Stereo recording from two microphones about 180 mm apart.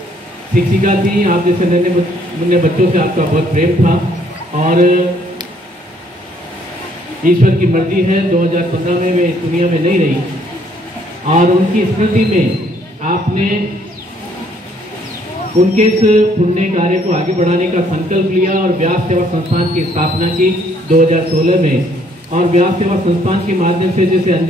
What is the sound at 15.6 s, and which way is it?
A man's voice, 45° right (ahead or behind).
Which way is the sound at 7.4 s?
50° right (ahead or behind).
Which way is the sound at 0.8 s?
45° right (ahead or behind).